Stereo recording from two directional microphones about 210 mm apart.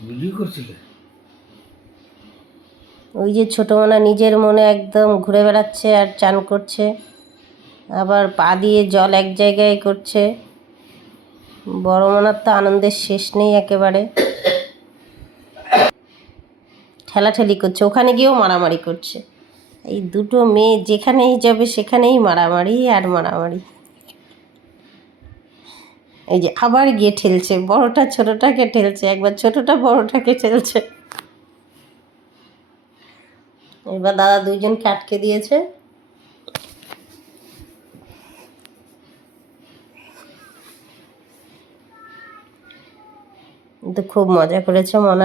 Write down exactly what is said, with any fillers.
ওই যে ছোটো মোনা নিজের মনে একদম ঘুরে বেড়াচ্ছে আর চান করছে, আবার পা দিয়ে জল এক জায়গায় করছে। বড় মোনার তো আনন্দের শেষ নেই একেবারে, ঠেলাঠেলি করছে, ওখানে গিয়েও মারামারি করছে। এই দুটো মেয়ে যেখানেই যাবে সেখানেই মারামারি আর মারামারি। এই যে আবার গিয়ে ঠেলছে, বড়টা ছোটোটাকে ঠেলছে, একবার ছোটোটা বড়টাকে ঠেলছে। এবার দাদা দুইজনকে আটকে দিয়েছে। কিন্তু খুব মজা করেছে মনে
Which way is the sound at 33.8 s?
15° right (ahead or behind).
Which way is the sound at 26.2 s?
25° right (ahead or behind).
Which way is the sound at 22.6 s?
25° right (ahead or behind).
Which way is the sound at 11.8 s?
20° right (ahead or behind).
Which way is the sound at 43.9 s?
15° right (ahead or behind).